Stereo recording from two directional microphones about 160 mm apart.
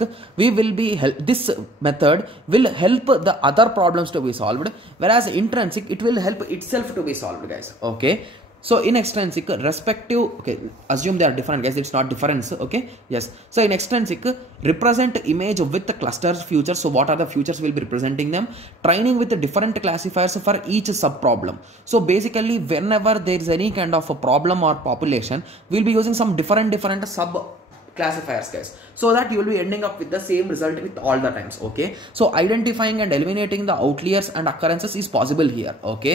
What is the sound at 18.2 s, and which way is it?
Speech, 45° right (ahead or behind).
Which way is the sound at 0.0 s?
35° right (ahead or behind).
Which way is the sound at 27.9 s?
5° right (ahead or behind).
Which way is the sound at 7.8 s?
30° right (ahead or behind).